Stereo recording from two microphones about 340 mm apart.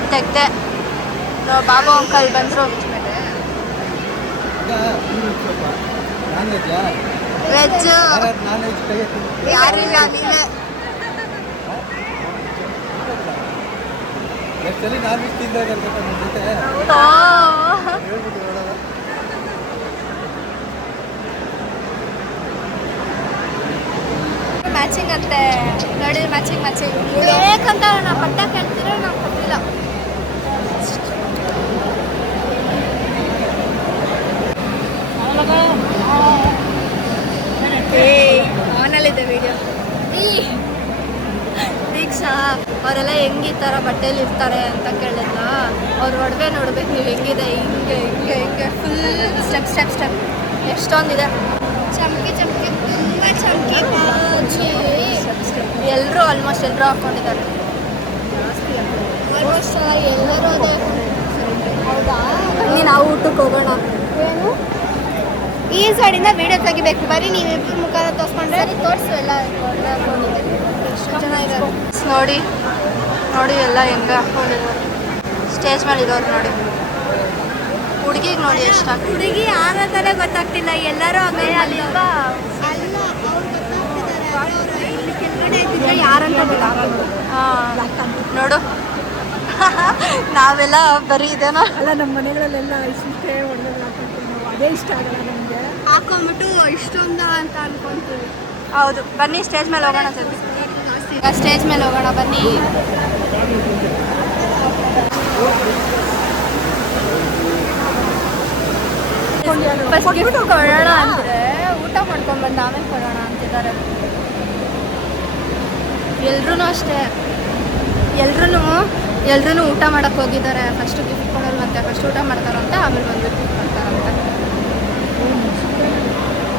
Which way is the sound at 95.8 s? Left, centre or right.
Centre.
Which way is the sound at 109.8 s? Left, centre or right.
Centre.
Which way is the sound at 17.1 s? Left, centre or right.
Centre.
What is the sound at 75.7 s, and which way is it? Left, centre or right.
Speech, centre.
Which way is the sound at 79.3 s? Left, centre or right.
Centre.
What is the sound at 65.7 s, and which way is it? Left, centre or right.
Speech, centre.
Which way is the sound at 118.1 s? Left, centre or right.
Centre.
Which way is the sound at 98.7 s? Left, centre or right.
Centre.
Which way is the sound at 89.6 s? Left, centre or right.
Centre.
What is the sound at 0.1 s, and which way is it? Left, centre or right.
Speech, centre.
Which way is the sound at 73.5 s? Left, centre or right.
Centre.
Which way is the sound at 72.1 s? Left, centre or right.
Centre.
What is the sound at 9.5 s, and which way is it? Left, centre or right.
Speech, centre.